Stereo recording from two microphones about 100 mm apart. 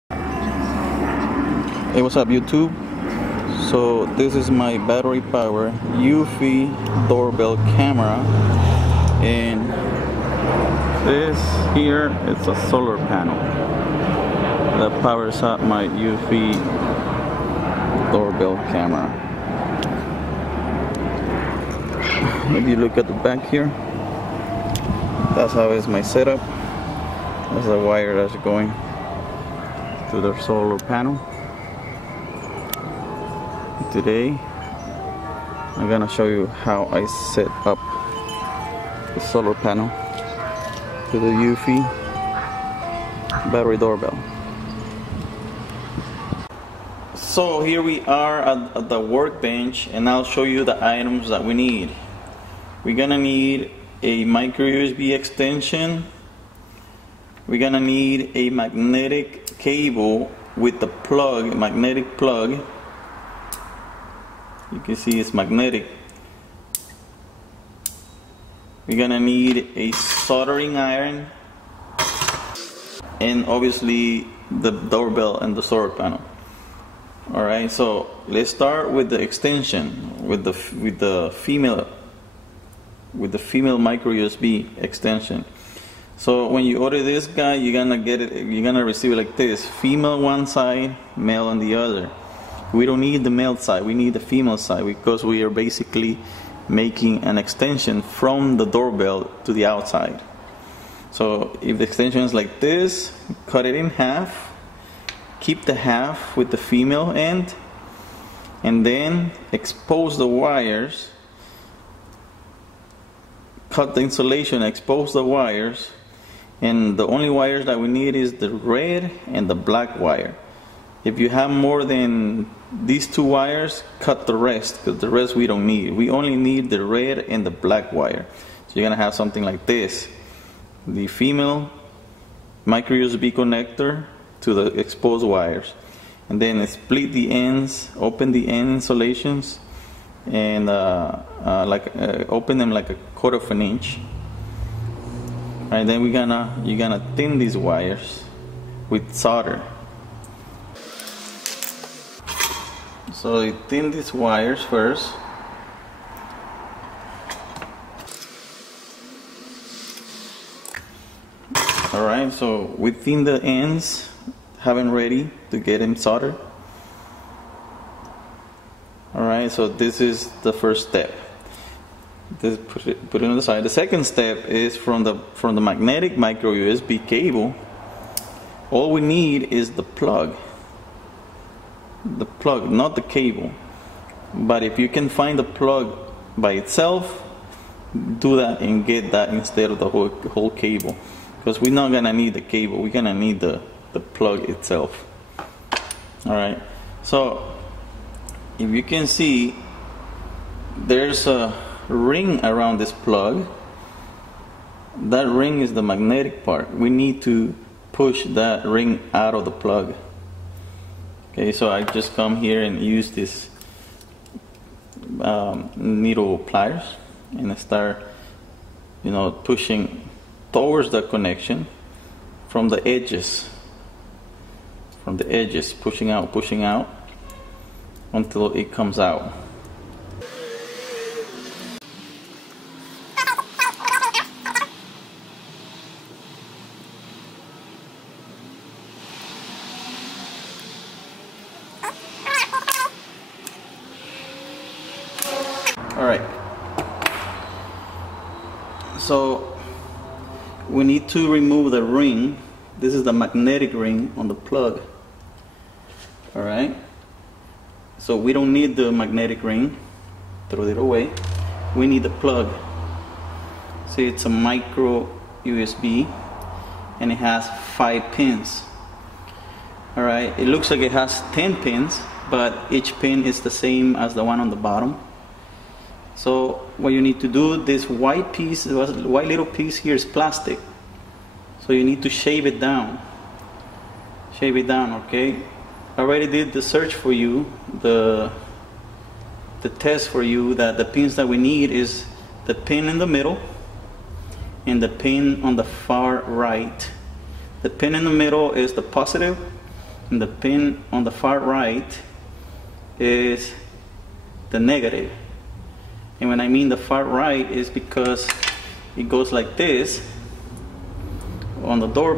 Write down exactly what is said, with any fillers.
Hey, what's up YouTube? So this is my battery power Eufy doorbell camera, and this here is a solar panel that powers up my Eufy doorbell camera. If you look at the back here, that's how is my setup. That's the wire that's going to the solar panel. Today I'm gonna show you how I set up the solar panel to the Eufy battery doorbell. So here we are at, at the workbench, and I'll show you the items that we need. We're gonna need a micro U S B extension. We're gonna need a magnetic cable with the plug, magnetic plug. You can see it's magnetic. We're gonna need a soldering iron, and obviously the doorbell and the solar panel. All right, so let's start with the extension, with the with the female with the female micro U S B extension. So when you order this guy, you're gonna get it. You're gonna receive it like this: female one side, male on the other. We don't need the male side, we need the female side, because we are basically making an extension from the doorbell to the outside. So if the extension is like this, cut it in half, keep the half with the female end, and then expose the wires, cut the insulation, expose the wires, and the only wires that we need is the red and the black wire. If you have more than these two wires, cut the rest, because the rest we don't need. We only need the red and the black wire. So you're gonna have something like this: the female micro U S B connector to the exposed wires, and then split the ends, open the end insulations, and uh, uh, like uh, open them like a quarter of an inch. And then we're gonna you're gonna thin these wires with solder. So you thin these wires first. Alright, so we thin the ends, have them ready to get them soldered. Alright, so this is the first step. This put it, put it on the side. The second step is from the from the magnetic micro U S B cable. All we need is the plug. The plug, not the cable. But if you can find the plug by itself, do that and get that instead of the whole, whole cable, because we're not gonna need the cable, we're gonna need the, the plug itself. Alright, so if you can see, there's a ring around this plug. That ring is the magnetic part. We need to push that ring out of the plug. Okay, so I just come here and use this um, needle pliers and I start, you know, pushing towards the connection from the edges, from the edges, pushing out, pushing out until it comes out. Alright, so we need to remove the ring. This is the magnetic ring on the plug. Alright, so we don't need the magnetic ring, throw it away. We need the plug. See, it's a micro U S B and it has five pins. Alright, it looks like it has ten pins, but each pin is the same as the one on the bottom. So what you need to do, this white piece, this white little piece here is plastic. So you need to shave it down. Shave it down, okay? I already did the search for you, the, the test for you, that the pins that we need is the pin in the middle and the pin on the far right. The pin in the middle is the positive and the pin on the far right is the negative. And when I mean the far right is because it goes like this on the door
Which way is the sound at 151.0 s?
Centre (ahead or behind).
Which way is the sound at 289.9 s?
15° left (ahead or behind).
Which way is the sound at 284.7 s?
15° left (ahead or behind).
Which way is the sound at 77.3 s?
25° left (ahead or behind).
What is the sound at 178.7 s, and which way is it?
Speech, 25° left (ahead or behind).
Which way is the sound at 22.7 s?
5° left (ahead or behind).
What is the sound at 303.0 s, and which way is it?
Speech, 15° left (ahead or behind).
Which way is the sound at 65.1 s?
20° left (ahead or behind).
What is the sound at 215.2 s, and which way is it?
Speech, 15° left (ahead or behind).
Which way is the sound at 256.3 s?
15° left (ahead or behind).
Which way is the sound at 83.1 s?
25° left (ahead or behind).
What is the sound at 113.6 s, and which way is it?
A man's voice, 30° left (ahead or behind).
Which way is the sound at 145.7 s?
30° left (ahead or behind).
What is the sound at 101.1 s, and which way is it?
Speech, 25° left (ahead or behind).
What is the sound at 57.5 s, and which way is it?
A man's voice, 25° left (ahead or behind).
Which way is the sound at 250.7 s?
15° left (ahead or behind).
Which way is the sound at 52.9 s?
25° left (ahead or behind).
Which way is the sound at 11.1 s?
Centre (ahead or behind).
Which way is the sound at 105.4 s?
25° left (ahead or behind).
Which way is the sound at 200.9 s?
15° left (ahead or behind).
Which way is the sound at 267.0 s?
15° left (ahead or behind).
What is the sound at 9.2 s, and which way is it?
Speech, 5° left (ahead or behind).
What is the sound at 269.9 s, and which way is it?
A man's voice, 15° left (ahead or behind).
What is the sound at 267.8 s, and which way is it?
A man's voice, 15° left (ahead or behind).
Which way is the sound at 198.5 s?
15° left (ahead or behind).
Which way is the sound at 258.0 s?
15° left (ahead or behind).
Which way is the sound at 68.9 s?
25° left (ahead or behind).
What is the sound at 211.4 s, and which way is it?
Speech, 15° left (ahead or behind).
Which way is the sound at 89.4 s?
30° left (ahead or behind).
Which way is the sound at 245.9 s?
15° left (ahead or behind).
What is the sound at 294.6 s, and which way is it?
Speech, 15° left (ahead or behind).